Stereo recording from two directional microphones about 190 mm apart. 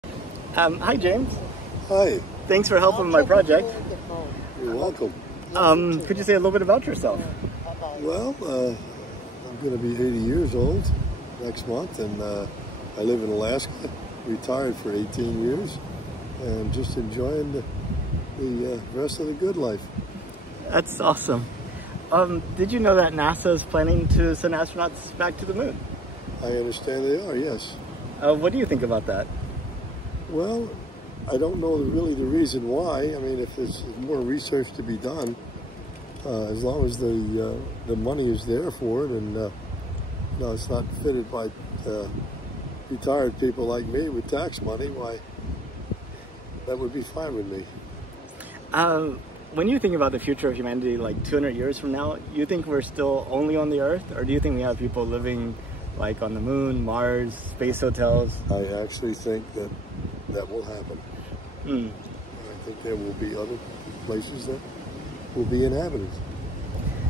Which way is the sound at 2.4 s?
15° right (ahead or behind).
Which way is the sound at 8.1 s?
20° left (ahead or behind).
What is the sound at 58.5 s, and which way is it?
Speech, 20° left (ahead or behind).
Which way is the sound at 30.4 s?
25° left (ahead or behind).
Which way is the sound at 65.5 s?
20° left (ahead or behind).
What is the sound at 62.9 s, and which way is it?
Speech, 20° left (ahead or behind).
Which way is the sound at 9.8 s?
20° left (ahead or behind).